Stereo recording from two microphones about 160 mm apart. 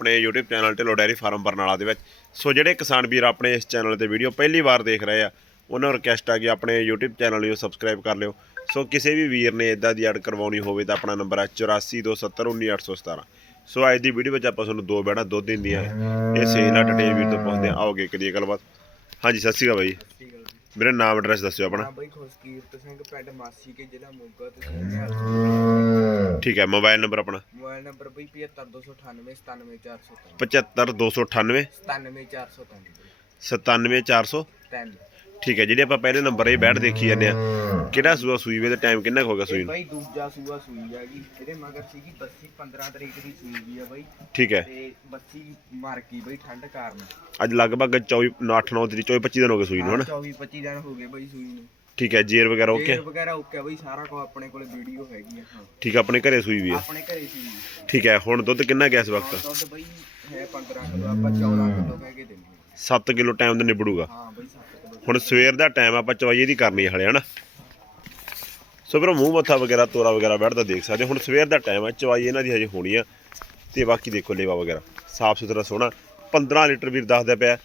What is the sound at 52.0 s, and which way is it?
Speech, 5° right (ahead or behind).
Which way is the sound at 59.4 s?
30° right (ahead or behind).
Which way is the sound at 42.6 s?
15° right (ahead or behind).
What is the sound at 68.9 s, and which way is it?
Speech, 5° right (ahead or behind).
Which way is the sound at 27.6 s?
25° right (ahead or behind).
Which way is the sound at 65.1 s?
5° right (ahead or behind).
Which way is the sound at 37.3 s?
15° right (ahead or behind).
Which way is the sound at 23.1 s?
35° right (ahead or behind).